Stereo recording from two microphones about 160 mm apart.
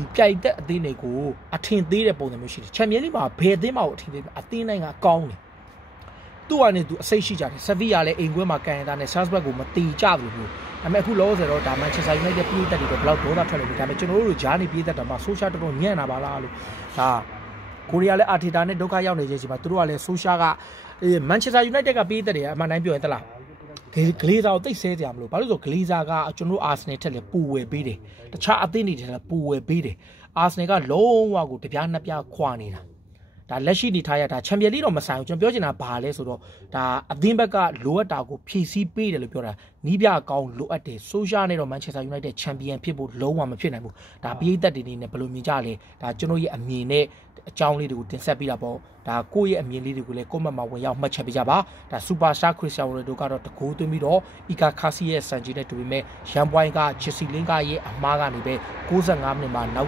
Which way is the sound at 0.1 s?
10° right (ahead or behind).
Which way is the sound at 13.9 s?
15° right (ahead or behind).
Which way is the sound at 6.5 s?
15° right (ahead or behind).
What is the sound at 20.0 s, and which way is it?
Speech, 20° right (ahead or behind).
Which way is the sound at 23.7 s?
20° right (ahead or behind).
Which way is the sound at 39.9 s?
10° right (ahead or behind).